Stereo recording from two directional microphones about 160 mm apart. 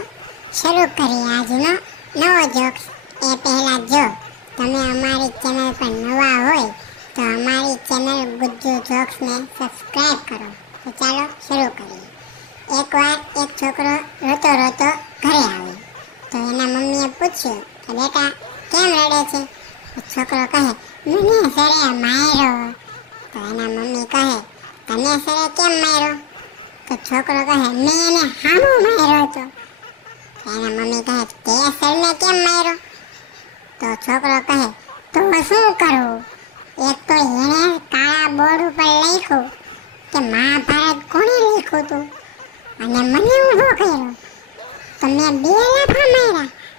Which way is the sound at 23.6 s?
75° left (ahead or behind).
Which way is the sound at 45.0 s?
90° left.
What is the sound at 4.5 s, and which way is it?
A child's voice, 80° left.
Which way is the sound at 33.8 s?
80° left.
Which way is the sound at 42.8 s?
90° left.